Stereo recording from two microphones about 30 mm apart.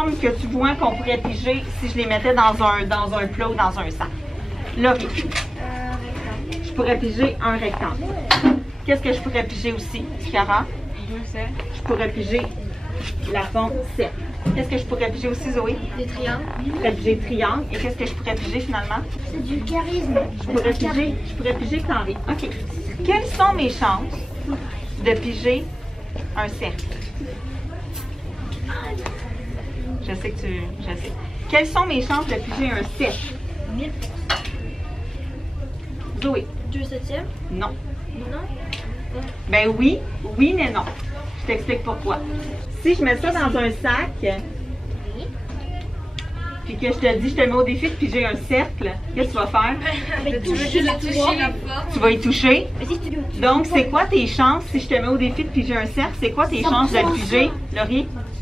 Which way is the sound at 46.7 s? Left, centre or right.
Centre.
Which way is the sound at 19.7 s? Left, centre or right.
Centre.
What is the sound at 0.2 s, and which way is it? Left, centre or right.
Speech, centre.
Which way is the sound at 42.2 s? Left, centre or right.
Centre.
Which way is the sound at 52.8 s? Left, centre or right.
Left.